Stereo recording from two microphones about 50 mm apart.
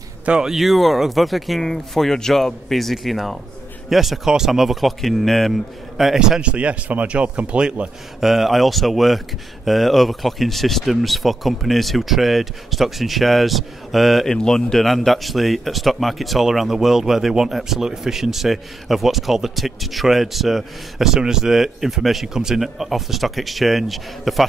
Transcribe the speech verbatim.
So you are overclocking for your job basically now? Yes, of course, I'm overclocking, um, uh, essentially, yes, for my job completely. Uh, I also work uh, overclocking systems for companies who trade stocks and shares uh, in London and actually at stock markets all around the world where they want absolute efficiency of what's called the tick to trade. So as soon as the information comes in off the stock exchange, the fast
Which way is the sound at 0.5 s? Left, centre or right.
Centre.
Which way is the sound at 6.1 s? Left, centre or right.
Centre.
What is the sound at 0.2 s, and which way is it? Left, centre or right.
Speech, centre.